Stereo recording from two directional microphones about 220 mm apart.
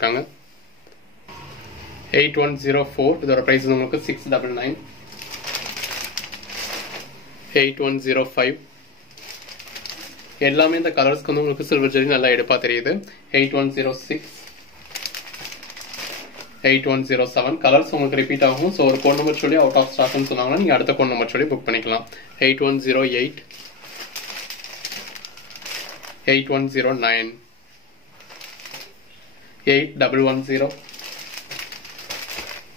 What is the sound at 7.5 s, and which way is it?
Speech, 40° left (ahead or behind).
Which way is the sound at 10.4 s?
50° left (ahead or behind).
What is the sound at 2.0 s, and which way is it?
Speech, 50° left (ahead or behind).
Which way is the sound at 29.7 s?
50° left (ahead or behind).